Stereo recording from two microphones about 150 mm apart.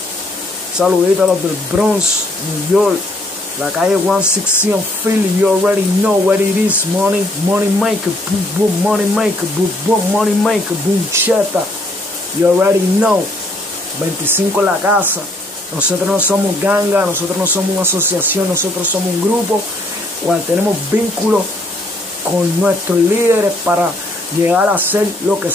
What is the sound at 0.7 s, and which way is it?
Speech, 5° right (ahead or behind).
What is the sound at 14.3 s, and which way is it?
Speech, 10° right (ahead or behind).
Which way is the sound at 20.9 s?
10° right (ahead or behind).